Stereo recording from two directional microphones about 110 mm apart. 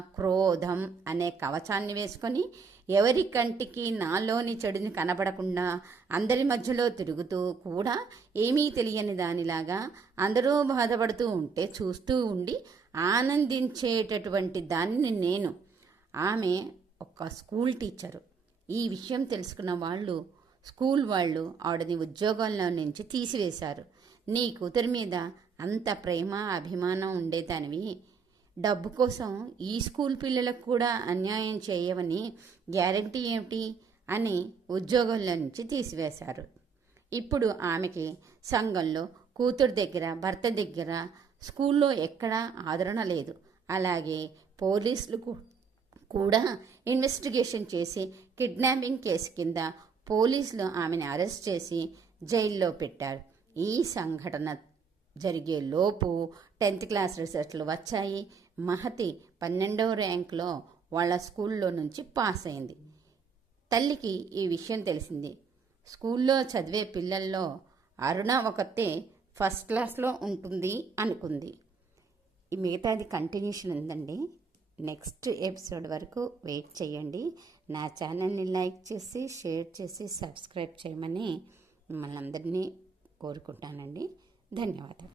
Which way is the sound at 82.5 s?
35° right (ahead or behind).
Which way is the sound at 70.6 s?
25° right (ahead or behind).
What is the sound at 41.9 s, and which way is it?
A woman's voice, 35° right (ahead or behind).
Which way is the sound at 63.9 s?
35° right (ahead or behind).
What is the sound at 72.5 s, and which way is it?
A woman's voice, 35° right (ahead or behind).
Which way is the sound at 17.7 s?
35° right (ahead or behind).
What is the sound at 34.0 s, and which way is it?
A woman's voice, 25° right (ahead or behind).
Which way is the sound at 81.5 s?
25° right (ahead or behind).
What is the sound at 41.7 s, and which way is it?
Speech, 55° right (ahead or behind).